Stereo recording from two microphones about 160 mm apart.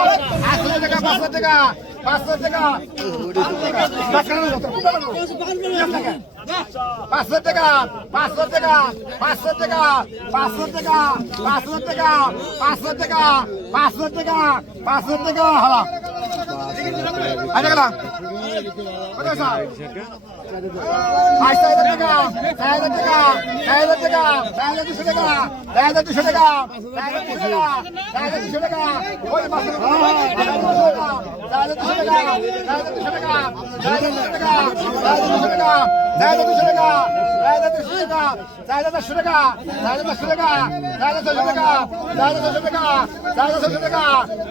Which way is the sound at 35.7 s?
10° left (ahead or behind).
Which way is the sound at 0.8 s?
5° left (ahead or behind).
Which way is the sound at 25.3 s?
15° right (ahead or behind).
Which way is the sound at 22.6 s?
15° left (ahead or behind).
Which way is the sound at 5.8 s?
10° right (ahead or behind).